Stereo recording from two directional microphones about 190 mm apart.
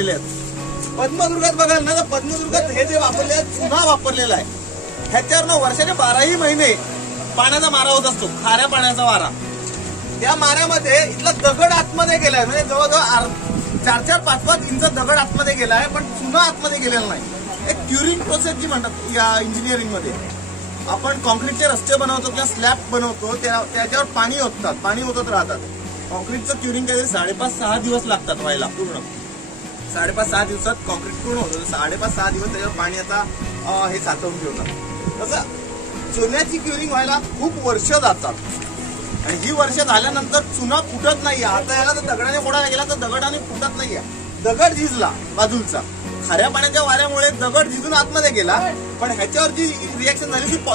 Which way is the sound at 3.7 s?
15° left (ahead or behind).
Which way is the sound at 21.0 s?
20° left (ahead or behind).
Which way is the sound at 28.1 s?
20° left (ahead or behind).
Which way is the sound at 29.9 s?
20° left (ahead or behind).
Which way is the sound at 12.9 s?
15° left (ahead or behind).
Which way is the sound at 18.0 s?
20° left (ahead or behind).